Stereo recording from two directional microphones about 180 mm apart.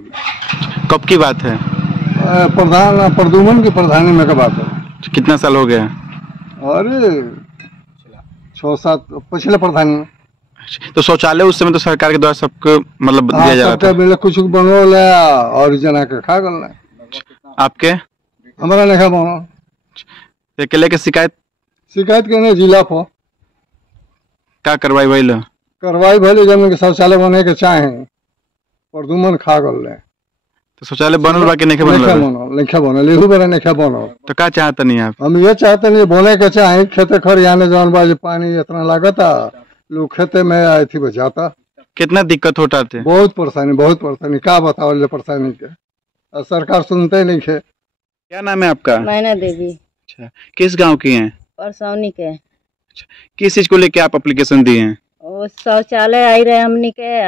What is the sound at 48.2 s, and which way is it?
Speech, centre (ahead or behind).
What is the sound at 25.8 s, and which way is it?
A man's voice, 30° left (ahead or behind).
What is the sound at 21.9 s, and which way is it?
A man's voice, 25° left (ahead or behind).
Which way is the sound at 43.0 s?
25° left (ahead or behind).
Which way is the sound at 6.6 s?
25° left (ahead or behind).